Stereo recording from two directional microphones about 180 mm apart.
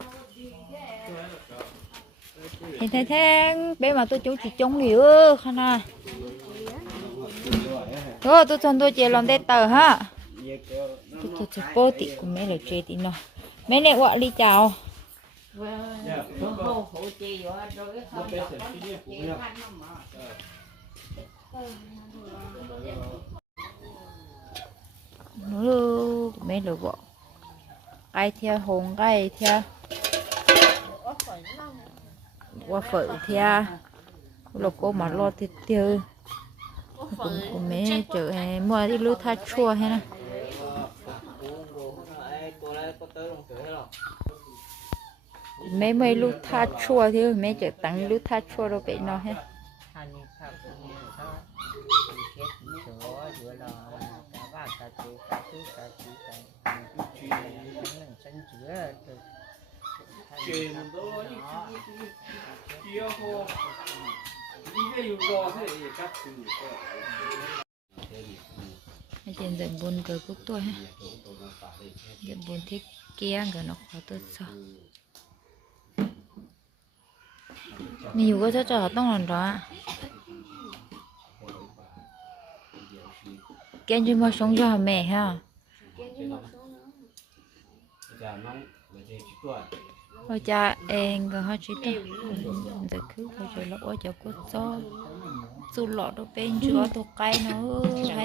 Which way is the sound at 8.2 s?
20° left (ahead or behind).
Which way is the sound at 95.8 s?
10° right (ahead or behind).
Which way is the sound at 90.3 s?
10° left (ahead or behind).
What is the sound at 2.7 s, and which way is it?
Speech, 25° left (ahead or behind).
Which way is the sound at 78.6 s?
25° left (ahead or behind).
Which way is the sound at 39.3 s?
Centre (ahead or behind).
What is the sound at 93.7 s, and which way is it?
A woman's voice, 10° right (ahead or behind).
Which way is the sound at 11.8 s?
35° left (ahead or behind).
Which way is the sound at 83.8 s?
15° left (ahead or behind).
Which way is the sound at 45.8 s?
5° right (ahead or behind).